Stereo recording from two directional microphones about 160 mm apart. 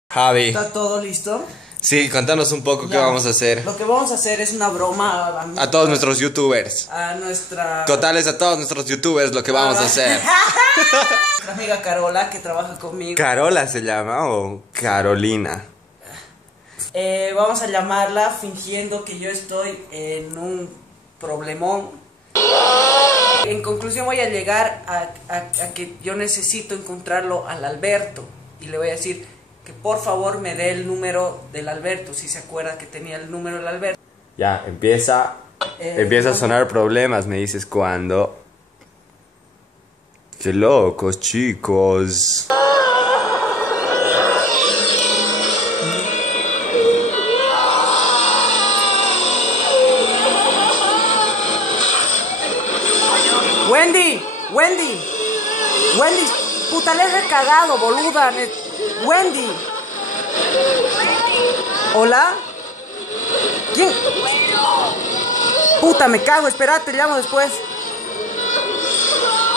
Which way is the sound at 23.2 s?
20° left (ahead or behind).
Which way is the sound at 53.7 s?
10° left (ahead or behind).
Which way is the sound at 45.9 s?
50° left (ahead or behind).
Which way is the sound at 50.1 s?
50° left (ahead or behind).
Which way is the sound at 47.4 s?
45° left (ahead or behind).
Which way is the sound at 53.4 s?
45° left (ahead or behind).